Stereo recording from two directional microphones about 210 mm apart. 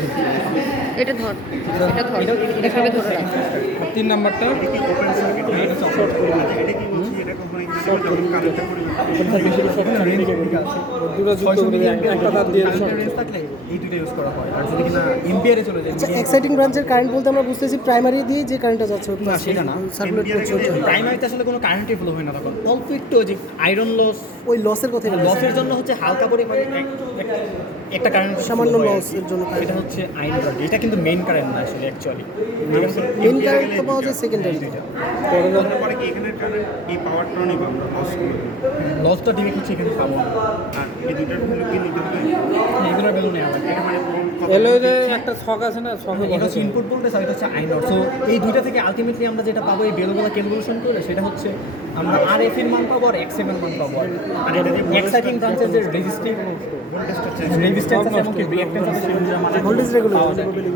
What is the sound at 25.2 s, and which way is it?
A man's voice, 45° left (ahead or behind).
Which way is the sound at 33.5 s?
5° left (ahead or behind).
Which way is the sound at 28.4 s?
10° left (ahead or behind).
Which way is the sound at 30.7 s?
40° left (ahead or behind).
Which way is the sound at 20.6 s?
45° left (ahead or behind).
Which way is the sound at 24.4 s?
10° left (ahead or behind).